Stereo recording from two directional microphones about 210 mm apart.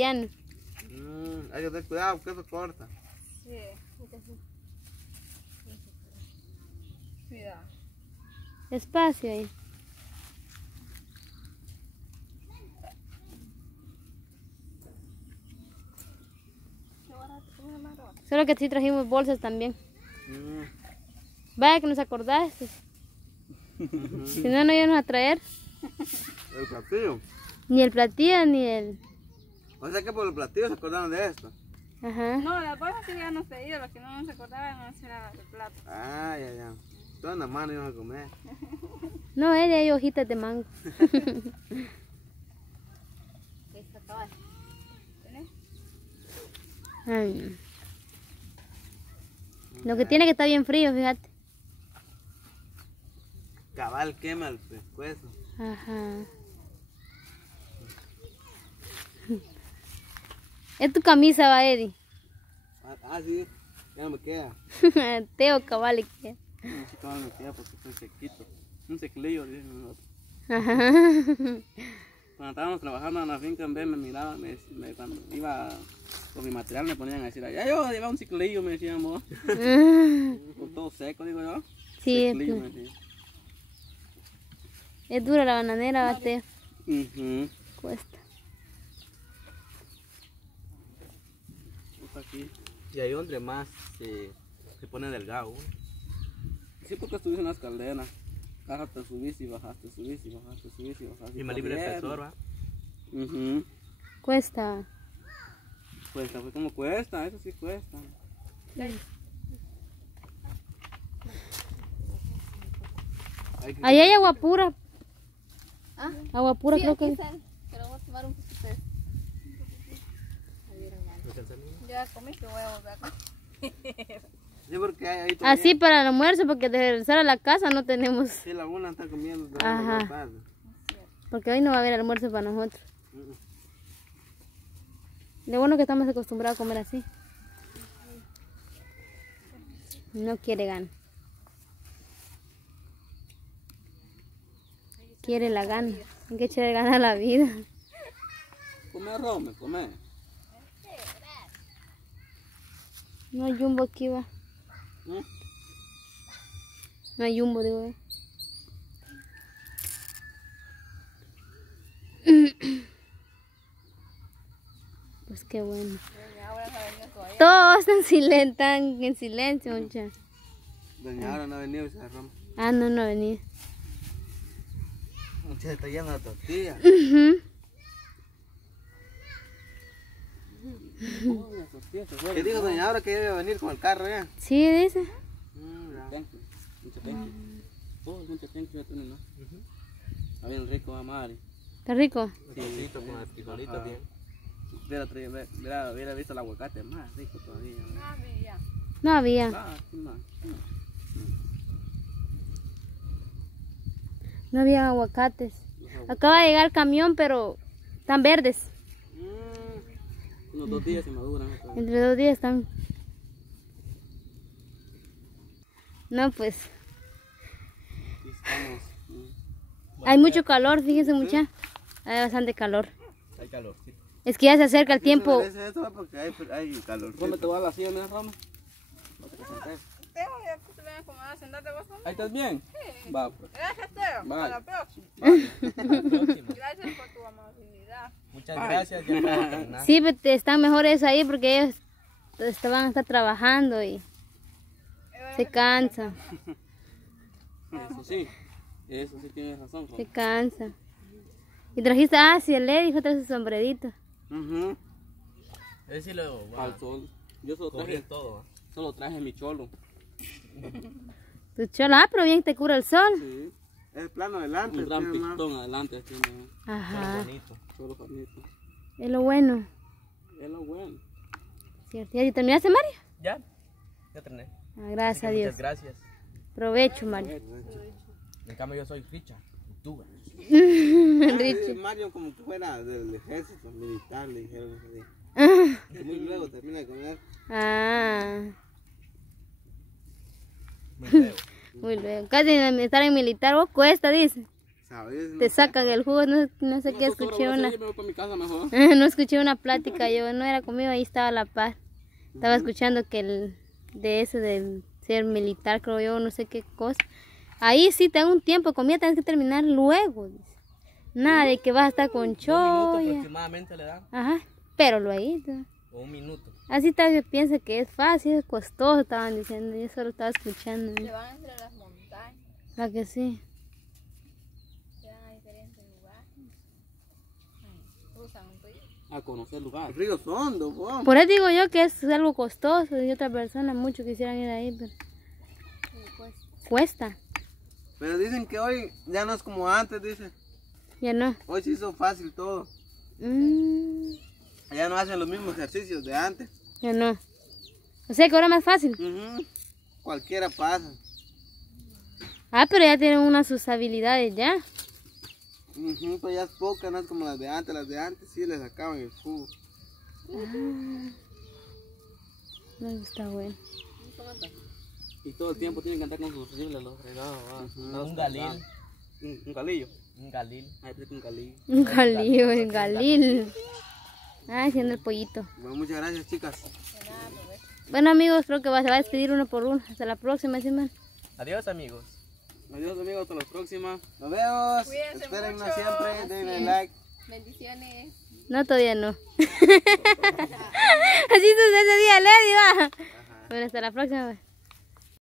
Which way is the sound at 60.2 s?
15° right (ahead or behind).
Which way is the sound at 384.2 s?
20° right (ahead or behind).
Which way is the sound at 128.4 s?
10° right (ahead or behind).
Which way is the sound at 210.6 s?
35° left (ahead or behind).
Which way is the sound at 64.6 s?
10° left (ahead or behind).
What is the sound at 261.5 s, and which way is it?
Speech, 10° left (ahead or behind).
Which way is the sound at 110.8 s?
Centre (ahead or behind).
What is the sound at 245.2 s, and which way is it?
Speech, 5° left (ahead or behind).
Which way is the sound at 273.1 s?
10° left (ahead or behind).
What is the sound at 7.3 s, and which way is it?
Speech, 5° left (ahead or behind).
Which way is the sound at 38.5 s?
10° left (ahead or behind).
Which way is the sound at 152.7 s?
15° right (ahead or behind).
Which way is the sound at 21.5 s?
Centre (ahead or behind).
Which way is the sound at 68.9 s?
5° left (ahead or behind).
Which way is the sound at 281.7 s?
30° right (ahead or behind).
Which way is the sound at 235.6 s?
20° right (ahead or behind).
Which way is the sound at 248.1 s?
30° left (ahead or behind).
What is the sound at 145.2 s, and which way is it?
Speech, 5° right (ahead or behind).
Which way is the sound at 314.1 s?
5° right (ahead or behind).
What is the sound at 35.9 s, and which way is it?
Speech, 10° right (ahead or behind).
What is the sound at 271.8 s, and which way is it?
Speech, centre (ahead or behind).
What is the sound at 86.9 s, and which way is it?
Speech, centre (ahead or behind).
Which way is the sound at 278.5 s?
25° left (ahead or behind).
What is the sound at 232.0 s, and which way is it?
Speech, 25° left (ahead or behind).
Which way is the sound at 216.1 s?
5° left (ahead or behind).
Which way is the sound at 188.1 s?
30° left (ahead or behind).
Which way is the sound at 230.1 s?
Centre (ahead or behind).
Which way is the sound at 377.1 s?
20° left (ahead or behind).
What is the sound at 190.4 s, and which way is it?
Speech, 30° left (ahead or behind).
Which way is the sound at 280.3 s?
5° right (ahead or behind).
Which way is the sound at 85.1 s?
Centre (ahead or behind).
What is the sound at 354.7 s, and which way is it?
Chicken, 20° left (ahead or behind).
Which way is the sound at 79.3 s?
15° left (ahead or behind).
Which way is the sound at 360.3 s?
10° left (ahead or behind).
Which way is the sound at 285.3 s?
5° left (ahead or behind).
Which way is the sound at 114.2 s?
10° left (ahead or behind).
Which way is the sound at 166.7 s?
5° right (ahead or behind).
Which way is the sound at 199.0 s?
5° left (ahead or behind).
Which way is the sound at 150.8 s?
Centre (ahead or behind).